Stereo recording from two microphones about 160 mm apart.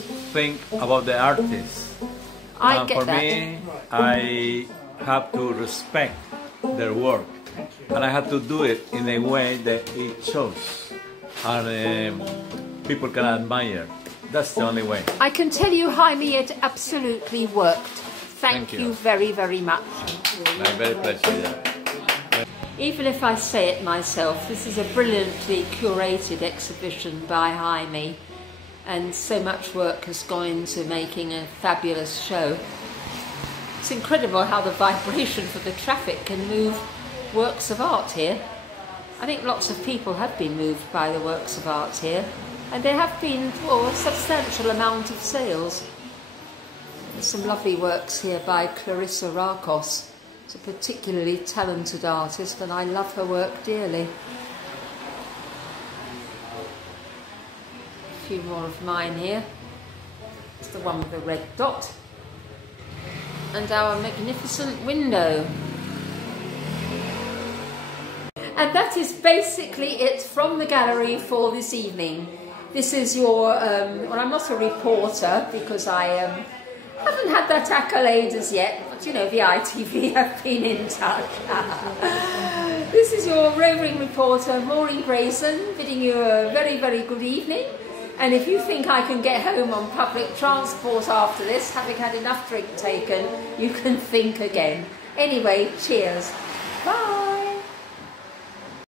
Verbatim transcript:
think about the artist. I um, get for that. me, I have to respect their work, and I have to do it in a way that it shows and um, people can admire. That's the only way. I can tell you, Jaime, it absolutely worked. Thank, Thank you. you very, very much. My very pleasure. Even if I say it myself, this is a brilliantly curated exhibition by Jaime, and so much work has gone into making a fabulous show. It's incredible how the vibration for the traffic can move works of art here. I think lots of people have been moved by the works of art here, and there have been well, a substantial amount of sales. There's some lovely works here by Clarissa Rakos. She's a particularly talented artist, and I love her work dearly. A few more of mine here. It's the one with the red dot. And our magnificent window. And that is basically it from the gallery for this evening. This is your, um, well, I'm not a reporter because I um, haven't had that accolade as yet, but you know, the I T V have been in touch. This is your roving reporter, Maureen Grayson, bidding you a very, very good evening. And if you think I can get home on public transport after this, having had enough drink taken, you can think again. Anyway, cheers. Bye.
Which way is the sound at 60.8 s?
15° right (ahead or behind).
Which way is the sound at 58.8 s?
5° right (ahead or behind).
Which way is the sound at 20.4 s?
Centre (ahead or behind).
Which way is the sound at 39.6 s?
10° left (ahead or behind).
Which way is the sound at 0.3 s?
5° left (ahead or behind).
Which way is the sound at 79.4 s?
15° left (ahead or behind).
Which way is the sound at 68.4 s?
15° left (ahead or behind).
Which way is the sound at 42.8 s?
10° left (ahead or behind).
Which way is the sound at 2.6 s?
15° left (ahead or behind).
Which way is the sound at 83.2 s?
15° left (ahead or behind).